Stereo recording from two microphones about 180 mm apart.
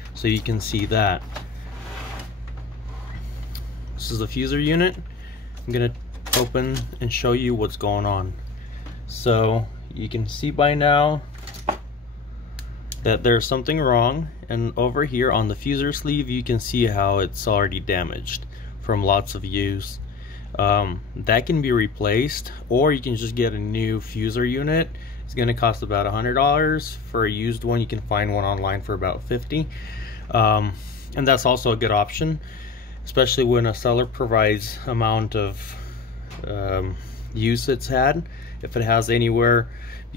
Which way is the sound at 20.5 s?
55° left (ahead or behind).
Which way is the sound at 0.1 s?
60° left (ahead or behind).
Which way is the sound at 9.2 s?
35° left (ahead or behind).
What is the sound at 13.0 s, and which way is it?
Speech, 45° left (ahead or behind).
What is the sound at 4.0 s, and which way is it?
Speech, 55° left (ahead or behind).